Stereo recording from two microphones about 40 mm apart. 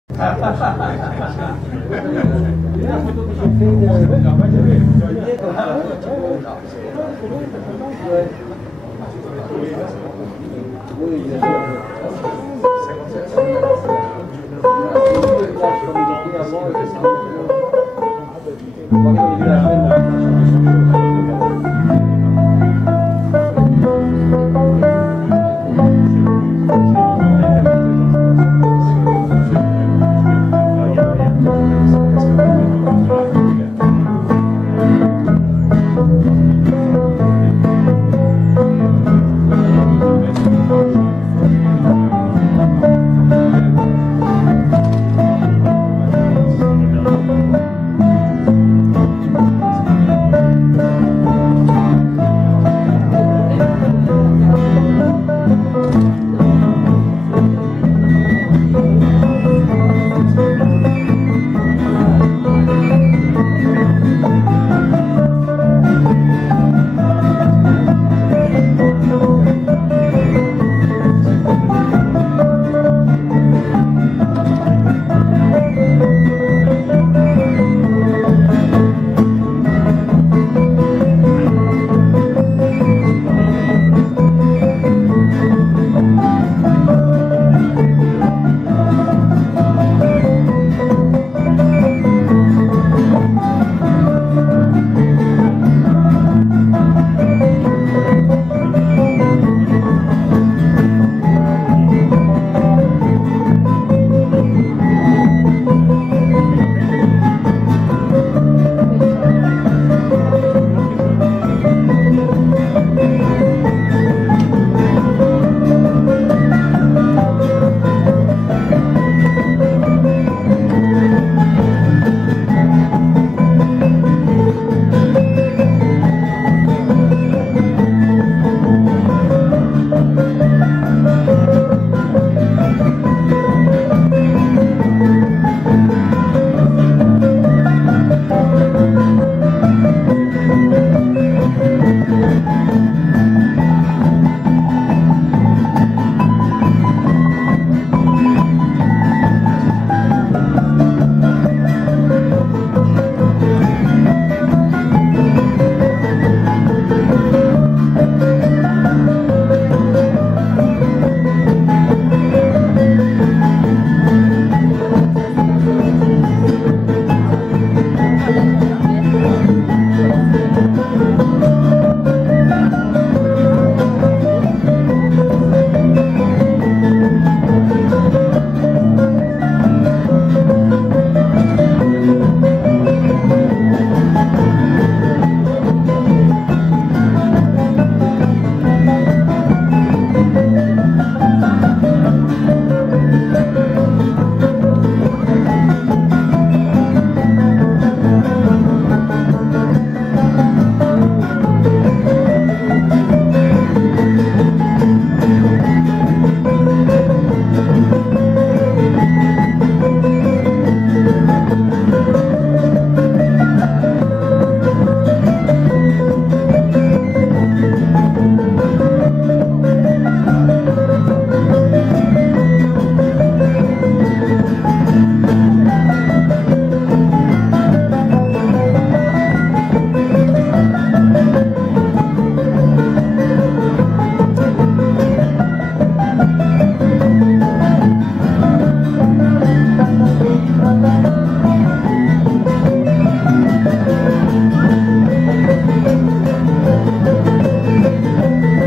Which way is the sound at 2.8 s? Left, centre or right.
Centre.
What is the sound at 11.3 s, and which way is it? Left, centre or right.
Speech, centre.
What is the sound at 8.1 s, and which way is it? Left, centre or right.
Speech, centre.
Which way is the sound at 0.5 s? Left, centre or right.
Centre.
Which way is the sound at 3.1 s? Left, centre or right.
Centre.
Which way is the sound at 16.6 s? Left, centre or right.
Centre.